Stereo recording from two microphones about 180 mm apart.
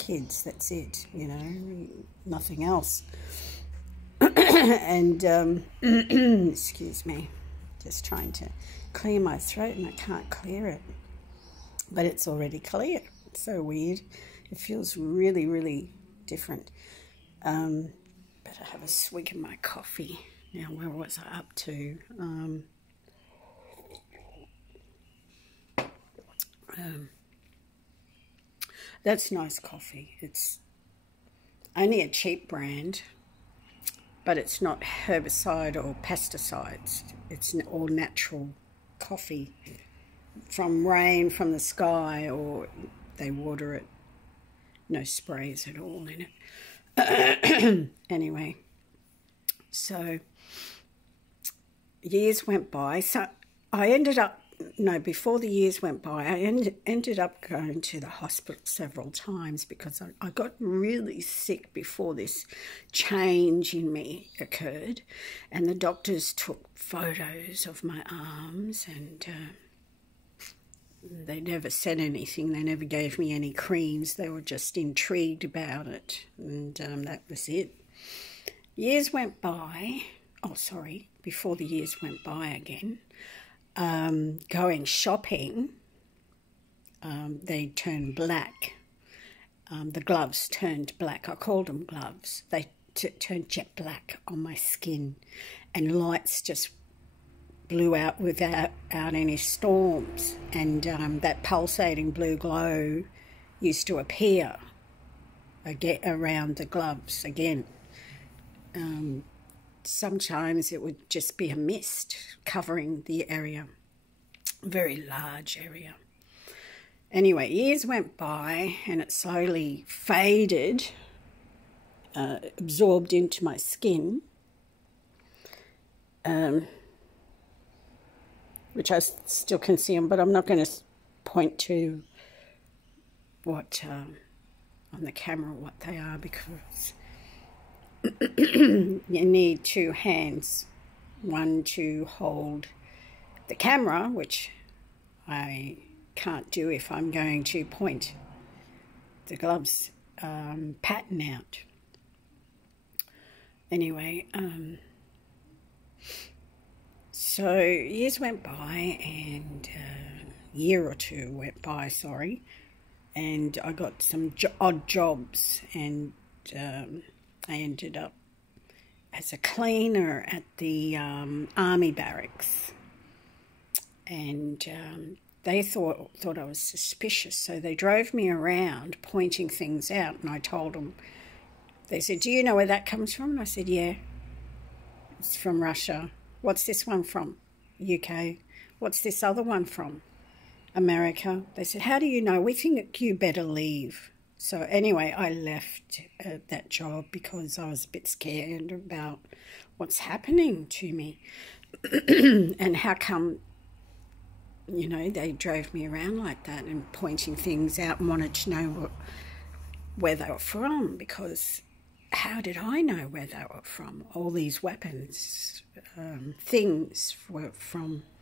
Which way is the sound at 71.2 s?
5° right (ahead or behind).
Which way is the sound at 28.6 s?
Centre (ahead or behind).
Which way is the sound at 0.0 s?
15° left (ahead or behind).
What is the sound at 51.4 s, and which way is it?
Scissors, 5° left (ahead or behind).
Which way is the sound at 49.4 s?
5° left (ahead or behind).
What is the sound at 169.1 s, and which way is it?
Speech, 5° left (ahead or behind).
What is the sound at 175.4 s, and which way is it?
A woman's voice, 5° left (ahead or behind).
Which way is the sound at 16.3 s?
15° left (ahead or behind).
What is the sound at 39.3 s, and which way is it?
Speech, 35° left (ahead or behind).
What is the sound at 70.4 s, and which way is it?
Dog, centre (ahead or behind).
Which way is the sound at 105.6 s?
5° left (ahead or behind).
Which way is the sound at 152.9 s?
10° left (ahead or behind).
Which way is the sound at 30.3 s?
15° left (ahead or behind).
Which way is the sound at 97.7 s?
5° left (ahead or behind).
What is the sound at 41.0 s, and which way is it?
Speech, 15° left (ahead or behind).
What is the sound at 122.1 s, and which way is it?
Speech, 5° left (ahead or behind).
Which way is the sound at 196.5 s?
5° left (ahead or behind).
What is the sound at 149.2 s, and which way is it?
Speech, 5° left (ahead or behind).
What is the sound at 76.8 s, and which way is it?
Speech, centre (ahead or behind).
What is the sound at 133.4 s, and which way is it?
Speech, 5° left (ahead or behind).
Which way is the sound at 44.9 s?
5° left (ahead or behind).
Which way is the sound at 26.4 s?
Centre (ahead or behind).